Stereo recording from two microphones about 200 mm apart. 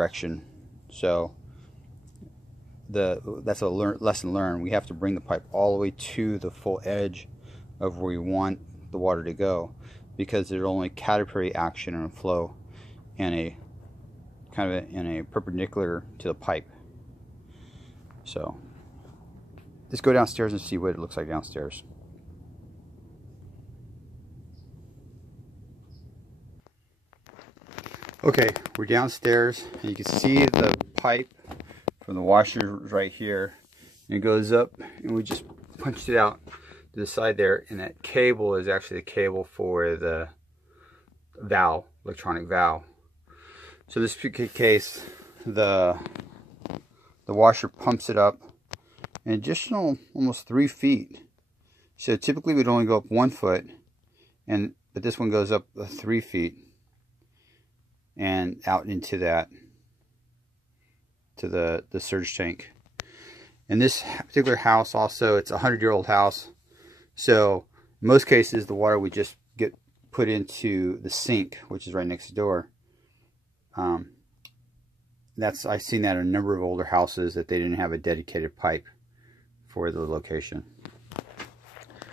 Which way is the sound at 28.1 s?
20° right (ahead or behind).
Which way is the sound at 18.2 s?
5° right (ahead or behind).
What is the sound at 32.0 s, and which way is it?
Speech, 10° right (ahead or behind).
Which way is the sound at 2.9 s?
5° left (ahead or behind).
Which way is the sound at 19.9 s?
5° right (ahead or behind).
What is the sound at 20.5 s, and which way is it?
Speech, 5° right (ahead or behind).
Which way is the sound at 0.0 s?
Centre (ahead or behind).